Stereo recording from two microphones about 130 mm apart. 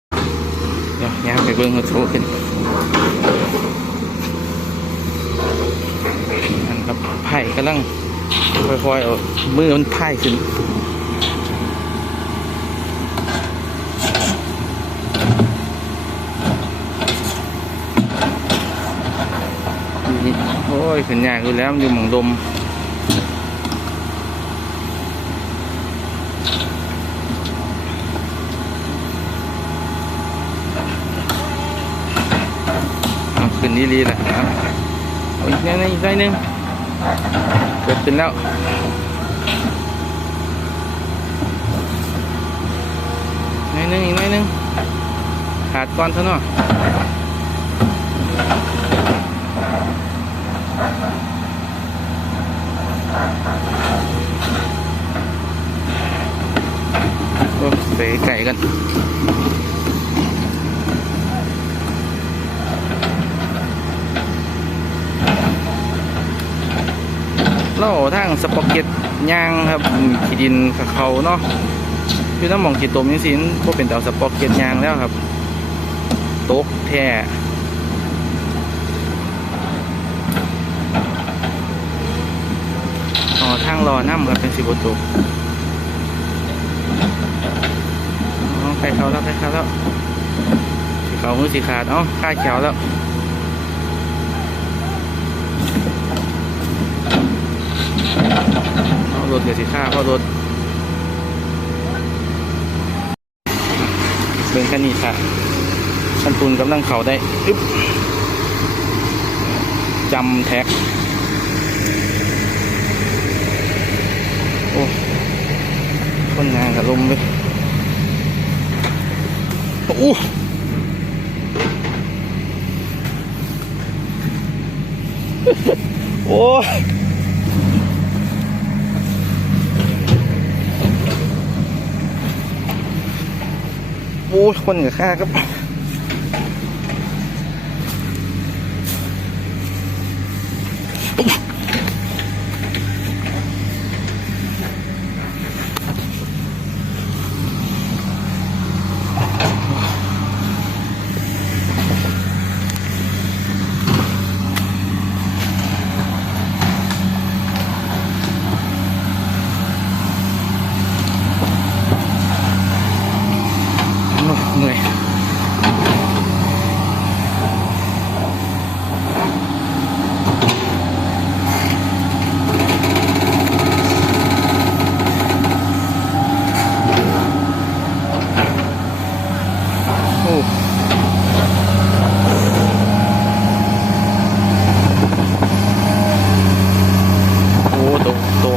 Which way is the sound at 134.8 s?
25° right (ahead or behind).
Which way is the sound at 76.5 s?
10° right (ahead or behind).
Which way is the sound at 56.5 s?
Centre (ahead or behind).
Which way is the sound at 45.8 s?
5° right (ahead or behind).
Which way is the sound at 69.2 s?
10° right (ahead or behind).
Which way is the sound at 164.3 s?
35° right (ahead or behind).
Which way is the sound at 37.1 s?
Centre (ahead or behind).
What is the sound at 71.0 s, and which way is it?
Speech, 5° right (ahead or behind).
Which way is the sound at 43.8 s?
10° right (ahead or behind).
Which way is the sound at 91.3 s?
5° right (ahead or behind).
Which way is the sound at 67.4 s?
5° right (ahead or behind).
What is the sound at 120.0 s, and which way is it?
Speech, 50° right (ahead or behind).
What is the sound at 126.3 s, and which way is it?
Speech, 70° right (ahead or behind).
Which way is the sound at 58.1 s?
25° right (ahead or behind).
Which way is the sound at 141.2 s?
70° right (ahead or behind).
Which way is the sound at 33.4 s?
10° right (ahead or behind).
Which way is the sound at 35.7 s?
10° right (ahead or behind).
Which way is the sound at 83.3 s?
Centre (ahead or behind).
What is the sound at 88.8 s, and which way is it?
Speech, 5° right (ahead or behind).